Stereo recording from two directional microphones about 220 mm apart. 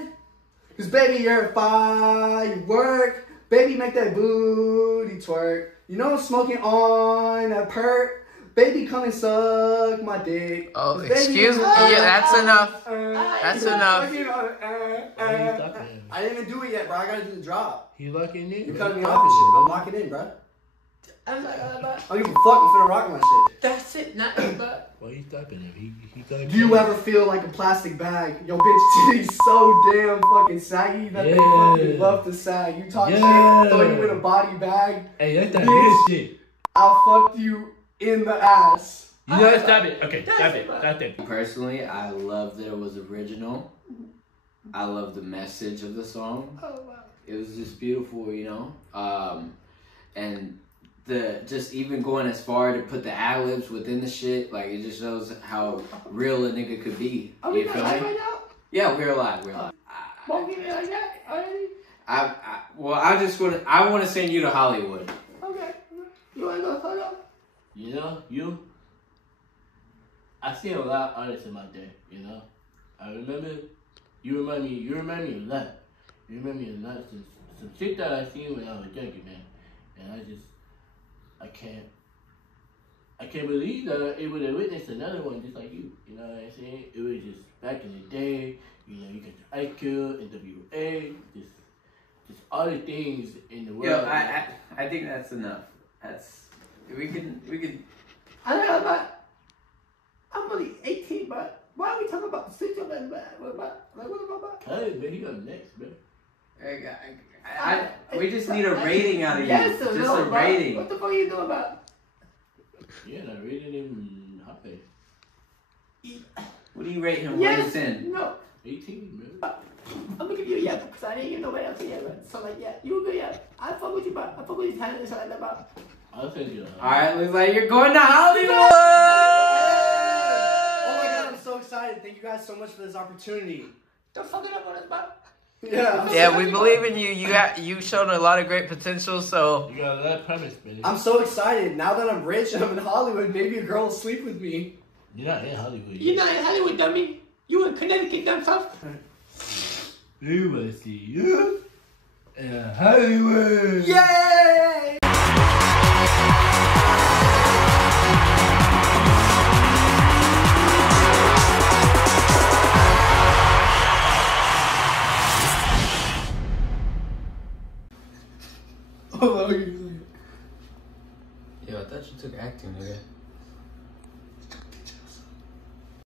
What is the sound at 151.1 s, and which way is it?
A man's voice, 40° left (ahead or behind).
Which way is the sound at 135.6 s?
5° left (ahead or behind).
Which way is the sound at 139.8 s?
45° left (ahead or behind).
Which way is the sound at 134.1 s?
20° right (ahead or behind).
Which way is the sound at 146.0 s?
25° right (ahead or behind).